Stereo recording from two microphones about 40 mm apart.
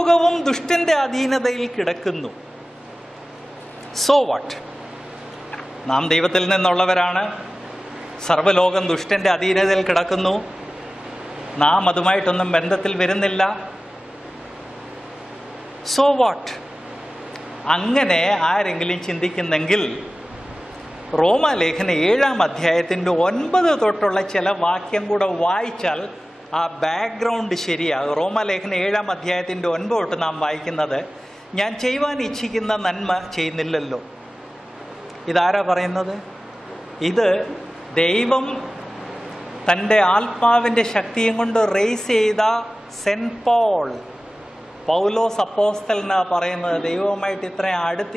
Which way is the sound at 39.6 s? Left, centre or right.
Left.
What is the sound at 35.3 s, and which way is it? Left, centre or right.
A man's voice, centre.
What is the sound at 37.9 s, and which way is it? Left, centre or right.
A man's voice, centre.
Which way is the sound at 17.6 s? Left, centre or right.
Centre.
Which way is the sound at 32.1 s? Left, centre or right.
Centre.